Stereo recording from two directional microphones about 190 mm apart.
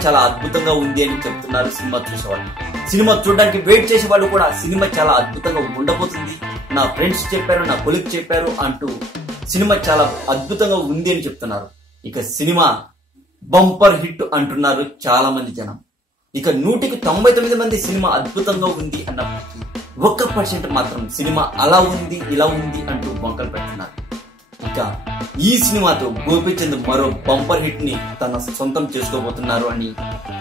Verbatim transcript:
చాలా అద్భుతంగా ఉంది అని చెప్తున్నారు సినిమా చూసేవాళ్ళు. సినిమా చూడడానికి వెయిట్ చేసే వాళ్ళు కూడా సినిమా చాలా అద్భుతంగా ఉండబోతుంది, నా ఫ్రెండ్స్ చెప్పారు, నా కొలీగ్ చెప్పారు అంటూ సినిమా చాలా అద్భుతంగా ఉంది అని చెప్తున్నారు. ఇక సినిమా బంపర్ హిట్ అంటున్నారు చాలా మంది జనం. ఇక నూటికి తొంభై తొమ్మిది మంది సినిమా అద్భుతంగా ఉంది అన్నప్పటికీ ఒక్క పర్సెంట్ మాత్రం సినిమా అలా ఉంది ఇలా ఉంది అంటూ బొంకలు పెడుతున్నారు. ఇక ఈ సినిమాతో గోపీచంద్ మరో బంపర్ హిట్ ని తన సొంతం చేసుకోబోతున్నారు అని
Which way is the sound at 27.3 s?
20° right (ahead or behind).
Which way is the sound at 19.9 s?
15° right (ahead or behind).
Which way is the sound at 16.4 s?
20° right (ahead or behind).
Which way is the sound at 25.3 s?
20° right (ahead or behind).